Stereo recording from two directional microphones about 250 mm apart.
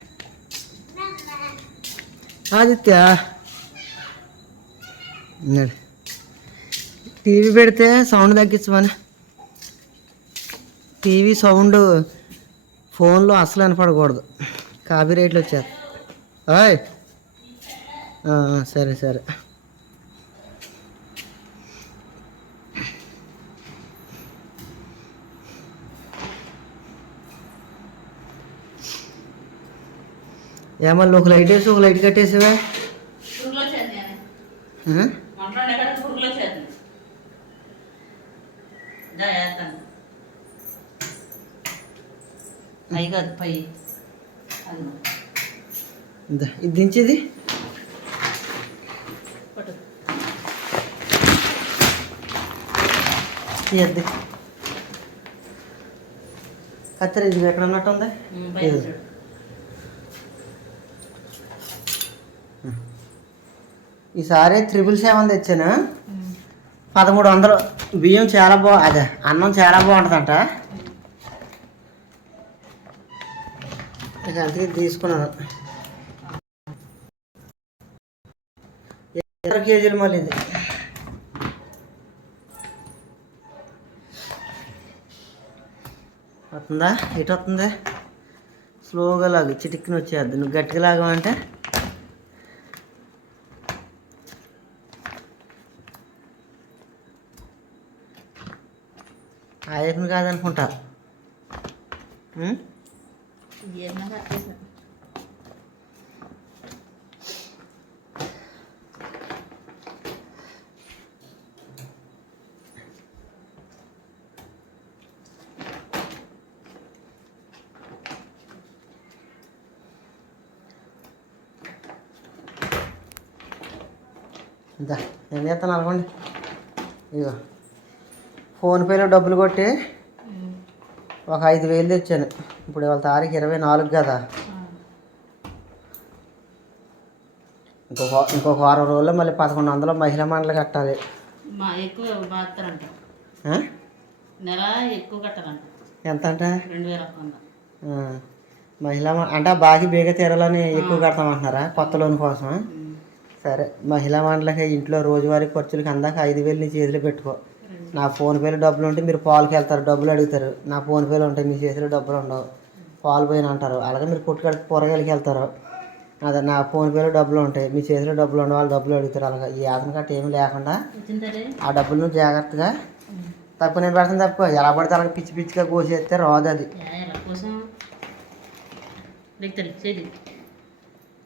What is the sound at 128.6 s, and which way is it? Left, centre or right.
Speech, centre.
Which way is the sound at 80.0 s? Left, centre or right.
Centre.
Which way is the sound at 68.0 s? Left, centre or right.
Centre.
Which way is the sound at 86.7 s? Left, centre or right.
Centre.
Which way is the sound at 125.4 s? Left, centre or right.
Centre.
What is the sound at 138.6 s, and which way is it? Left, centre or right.
Speech, centre.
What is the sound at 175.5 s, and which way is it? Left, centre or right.
Speech, centre.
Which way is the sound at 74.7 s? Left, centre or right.
Centre.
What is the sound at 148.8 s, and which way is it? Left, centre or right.
Speech, centre.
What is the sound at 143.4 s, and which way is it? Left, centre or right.
Speech, centre.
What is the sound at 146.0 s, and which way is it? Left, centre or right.
Speech, centre.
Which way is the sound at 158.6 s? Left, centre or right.
Centre.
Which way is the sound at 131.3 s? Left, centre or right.
Centre.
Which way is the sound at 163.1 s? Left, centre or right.
Centre.